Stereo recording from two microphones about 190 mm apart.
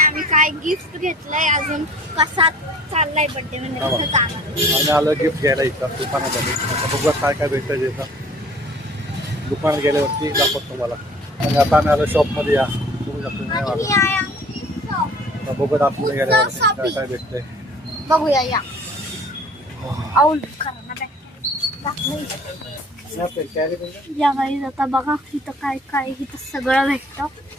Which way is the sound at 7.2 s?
15° right (ahead or behind).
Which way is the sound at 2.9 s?
35° right (ahead or behind).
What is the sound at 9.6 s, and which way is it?
Speech, 15° right (ahead or behind).